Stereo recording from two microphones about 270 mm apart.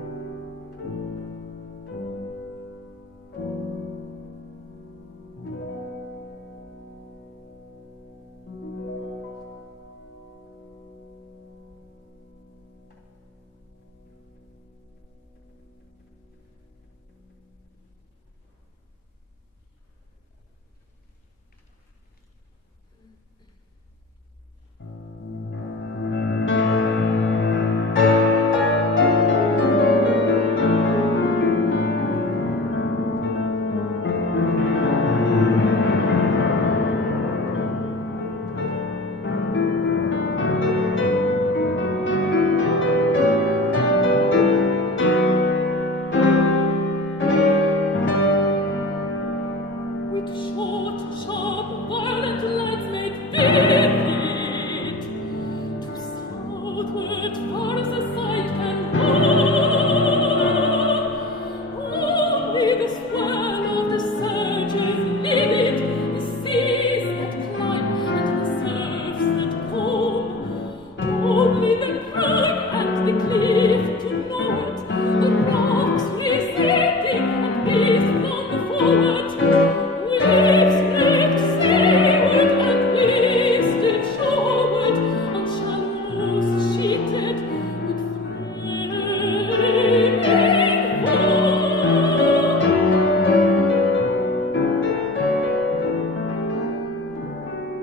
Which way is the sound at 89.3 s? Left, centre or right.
Centre.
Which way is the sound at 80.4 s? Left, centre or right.
Centre.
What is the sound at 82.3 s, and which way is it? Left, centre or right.
Opera, centre.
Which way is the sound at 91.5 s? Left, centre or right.
Centre.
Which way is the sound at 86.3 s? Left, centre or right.
Centre.